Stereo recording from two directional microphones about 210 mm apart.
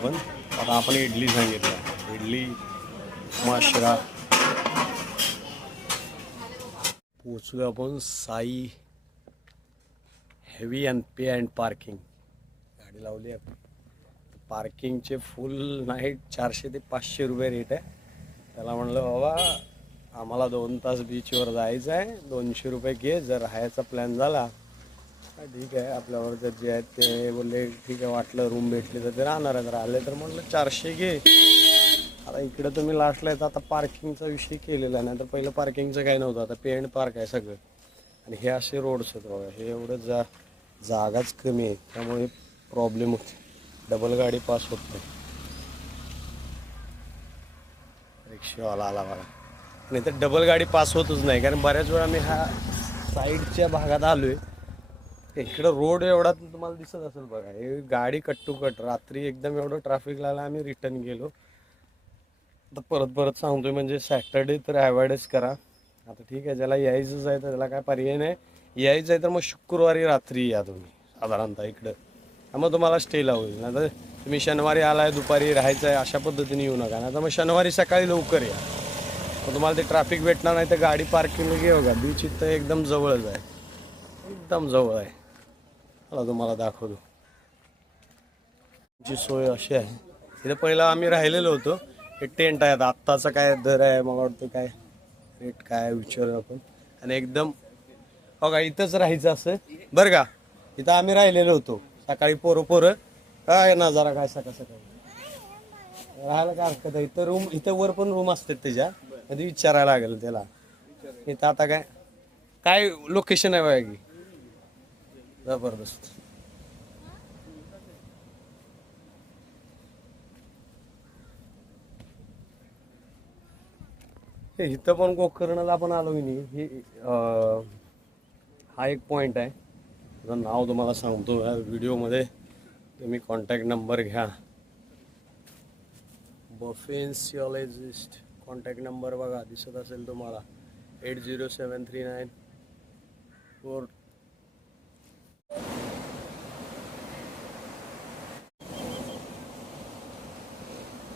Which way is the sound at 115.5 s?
5° right (ahead or behind).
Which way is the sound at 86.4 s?
Centre (ahead or behind).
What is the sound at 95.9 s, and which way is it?
Speech, 20° right (ahead or behind).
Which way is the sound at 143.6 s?
5° right (ahead or behind).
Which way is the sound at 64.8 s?
5° right (ahead or behind).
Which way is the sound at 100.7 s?
20° right (ahead or behind).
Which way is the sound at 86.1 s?
Centre (ahead or behind).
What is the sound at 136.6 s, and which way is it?
Speech, 20° right (ahead or behind).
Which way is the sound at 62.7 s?
5° right (ahead or behind).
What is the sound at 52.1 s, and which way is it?
Vehicle, 15° left (ahead or behind).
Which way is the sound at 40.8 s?
20° right (ahead or behind).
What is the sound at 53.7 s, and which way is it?
Speech, 5° right (ahead or behind).